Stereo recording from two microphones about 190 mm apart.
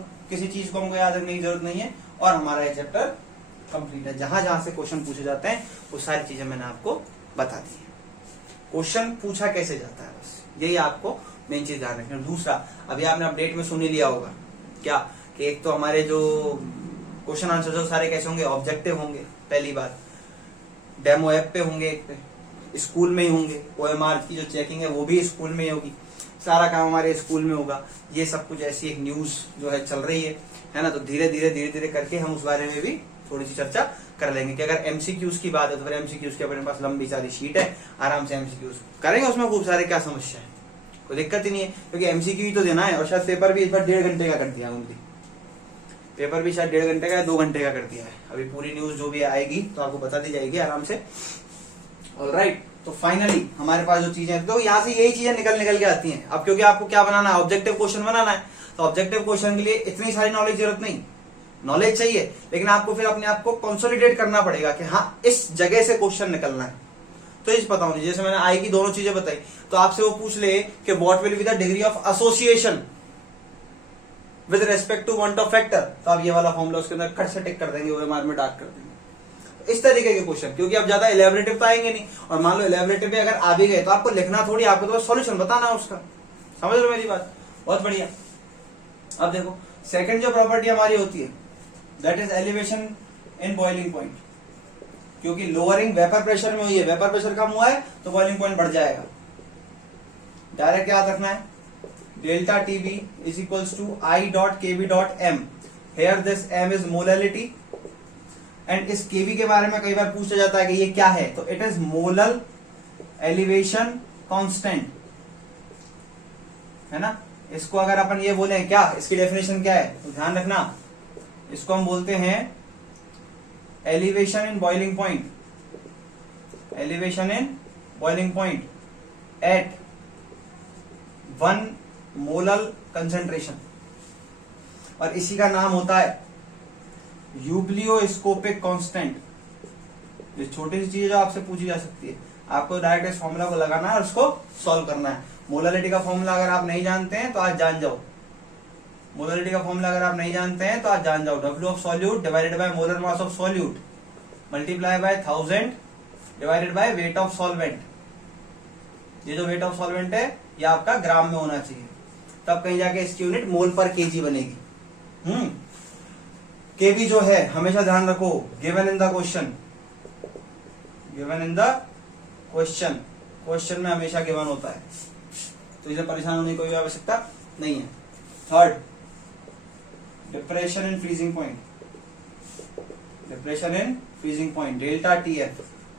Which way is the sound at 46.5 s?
10° right (ahead or behind).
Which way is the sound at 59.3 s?
15° left (ahead or behind).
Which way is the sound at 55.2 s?
Centre (ahead or behind).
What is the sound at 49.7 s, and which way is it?
A man's voice, 15° left (ahead or behind).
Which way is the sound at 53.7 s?
25° left (ahead or behind).